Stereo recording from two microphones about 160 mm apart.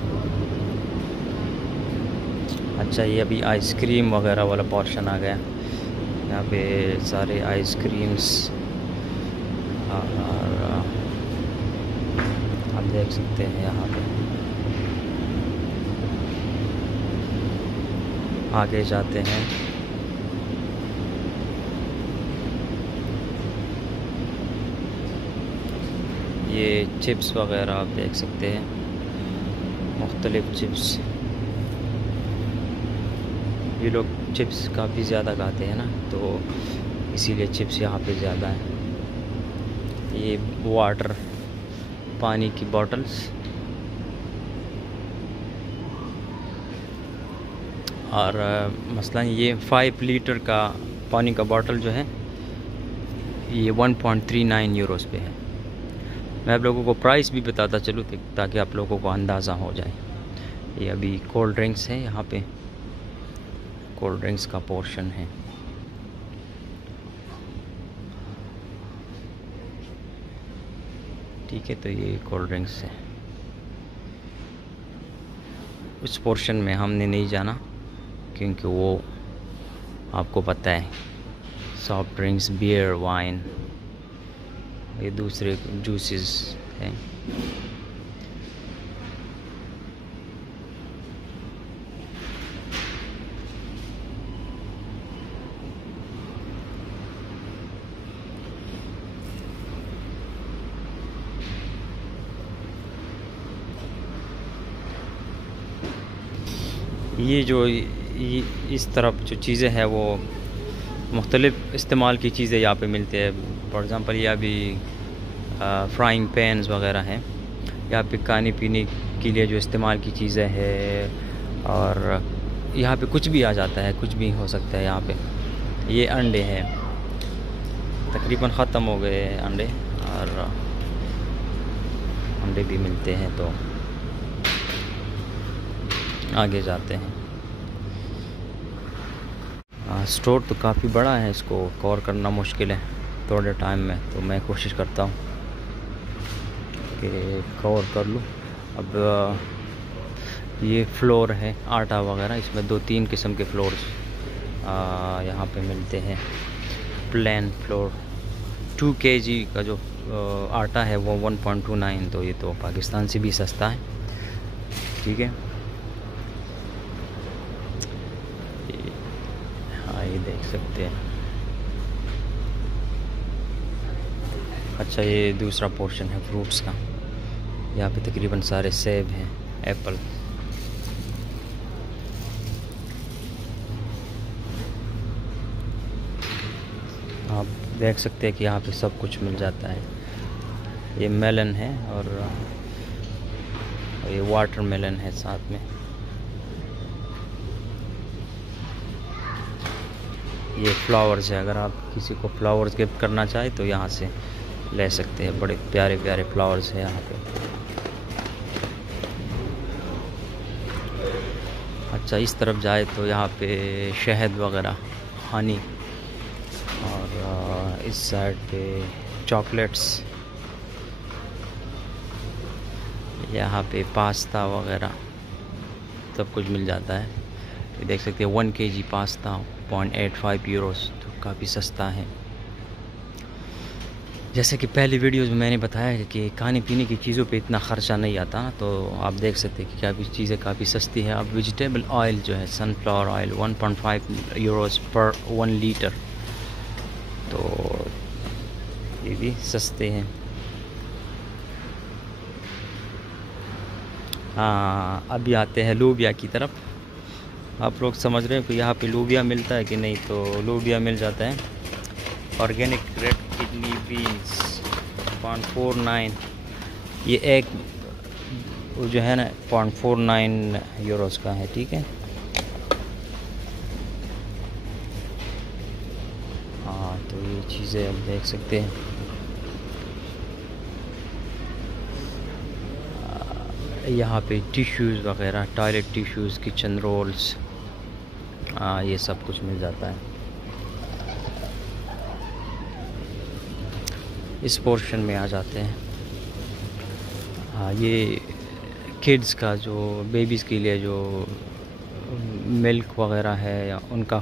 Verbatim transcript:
अच्छा, ये अभी आइसक्रीम वगैरह वाला पोर्शन आ गया। यहाँ पे सारे आइसक्रीम्स और आप देख सकते हैं यहाँ पे। आगे जाते हैं। ये चिप्स वगैरह आप देख सकते हैं, मुख्तलिफ चिप्स। ये लोग चिप्स काफ़ी ज़्यादा खाते हैं ना, तो इसीलिए चिप्स यहाँ पे ज़्यादा है। ये वाटर, पानी की बॉटल्स और मसलन ये फाइव लीटर का पानी का बॉटल जो है ये one point three nine Euros पे है। मैं आप लोगों को प्राइस भी बताता चलूँ ताकि आप लोगों को अंदाज़ा हो जाए। ये अभी कोल्ड ड्रिंक्स है, यहाँ पे कोल्ड ड्रिंक्स का पोर्शन है। ठीक है, तो ये कोल्ड ड्रिंक्स है। उस पोर्शन में हमने नहीं जाना क्योंकि वो आपको पता है, सॉफ्ट ड्रिंक्स, बियर, वाइन, ये दूसरे जूसेस हैं। ये जो ये इस तरफ जो चीज़ें हैं वो मुख्तलिफ़ इस्तेमाल की चीज़ें यहाँ पे मिलती है। फॉर एग्ज़ाम्पल ये अभी फ्राइंग पैन्स वगैरह हैं, यहाँ पे खाने पीने के लिए जो इस्तेमाल की चीज़ें हैं, और यहाँ पे कुछ भी आ जाता है, कुछ भी हो सकता है यहाँ पे। ये अंडे हैं, तकरीबन ख़त्म हो गए अंडे, और अंडे भी मिलते हैं। तो आगे जाते हैं। आ, स्टोर तो काफ़ी बड़ा है, इसको कवर करना मुश्किल है थोड़े टाइम में, तो मैं कोशिश करता हूँ कि कवर कर लूँ। अब आ, ये फ्लोर है आटा वगैरह, इसमें दो तीन किस्म के फ्लोर्स यहाँ पे मिलते हैं। प्लेन फ्लोर टू के जी का जो आ, आटा है वो वन पॉइंट टू नाइन, तो ये तो पाकिस्तान से भी सस्ता है। ठीक है, हाँ ये देख सकते हैं। अच्छा ये दूसरा पोर्शन है फ्रूट्स का। यहाँ पे तकरीबन सारे सेब हैं, एप्पल। आप देख सकते हैं कि यहाँ पे सब कुछ मिल जाता है। ये मेलन है और ये वाटरमेलन है साथ में। ये फ्लावर्स है, अगर आप किसी को फ्लावर्स गिफ्ट करना चाहे तो यहाँ से ले सकते हैं। बड़े प्यारे प्यारे फ्लावर्स है यहाँ पे। अच्छा इस तरफ जाए तो यहाँ पे शहद वगैरह, हनी, और इस साइड पे चॉकलेट्स, यहाँ पे पास्ता वगैरह सब कुछ मिल जाता है। ये देख सकते हैं वन के जी pasta point eight five Euros, तो काफ़ी सस्ता है। जैसे कि पहली वीडियोज़ में मैंने बताया कि खाने पीने की चीज़ों पे इतना ख़र्चा नहीं आता ना, तो आप देख सकते हैं कि काफ़ी चीज़ें काफ़ी सस्ती है। अब वेजिटेबल ऑयल जो है sunflower oil one point five Euros पर वन लीटर, तो ये भी सस्ते हैं। हाँ अभी आते हैं लोबिया की तरफ। आप लोग समझ रहे हैं कि यहाँ पे लोबिया मिलता है कि नहीं, तो लोबिया मिल जाता है। Organic red kidney beans point four nine, ये एक जो है ना पॉइंट फोर नाइन यूरोस का है, ठीक है। हाँ तो ये चीज़ें आप देख सकते हैं। यहाँ पे टिश्यूज़ वगैरह, टॉयलेट टिश्यूज़, किचन रोल्स, हाँ ये सब कुछ मिल जाता है। इस पोर्शन में आ जाते हैं। हाँ ये किड्स का जो बेबीज़ के लिए जो मिल्क वगैरह है या उनका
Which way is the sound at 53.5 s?
5° left (ahead or behind).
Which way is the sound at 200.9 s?
5° right (ahead or behind).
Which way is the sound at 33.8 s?
5° right (ahead or behind).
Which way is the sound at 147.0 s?
15° left (ahead or behind).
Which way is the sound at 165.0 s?
15° left (ahead or behind).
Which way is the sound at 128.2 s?
Centre (ahead or behind).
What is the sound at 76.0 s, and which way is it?
A man's voice, centre (ahead or behind).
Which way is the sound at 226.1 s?
5° left (ahead or behind).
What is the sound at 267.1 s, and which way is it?
Speech, centre (ahead or behind).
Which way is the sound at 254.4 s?
Centre (ahead or behind).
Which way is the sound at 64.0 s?
Centre (ahead or behind).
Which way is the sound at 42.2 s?
Centre (ahead or behind).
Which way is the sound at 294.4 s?
Centre (ahead or behind).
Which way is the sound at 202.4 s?
5° left (ahead or behind).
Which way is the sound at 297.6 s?
5° left (ahead or behind).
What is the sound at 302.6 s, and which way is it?
Speech, 5° left (ahead or behind).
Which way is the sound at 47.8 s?
5° left (ahead or behind).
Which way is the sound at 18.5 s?
Centre (ahead or behind).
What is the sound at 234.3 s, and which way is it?
Speech, 5° left (ahead or behind).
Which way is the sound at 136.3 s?
5° right (ahead or behind).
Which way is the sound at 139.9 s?
Centre (ahead or behind).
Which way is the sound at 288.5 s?
10° left (ahead or behind).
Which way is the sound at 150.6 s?
10° left (ahead or behind).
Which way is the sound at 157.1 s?
5° left (ahead or behind).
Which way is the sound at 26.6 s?
5° right (ahead or behind).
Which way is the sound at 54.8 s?
15° right (ahead or behind).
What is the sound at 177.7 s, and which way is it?
Speech, 5° right (ahead or behind).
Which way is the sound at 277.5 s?
Centre (ahead or behind).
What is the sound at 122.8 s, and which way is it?
Speech, centre (ahead or behind).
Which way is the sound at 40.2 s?
Centre (ahead or behind).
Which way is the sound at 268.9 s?
Centre (ahead or behind).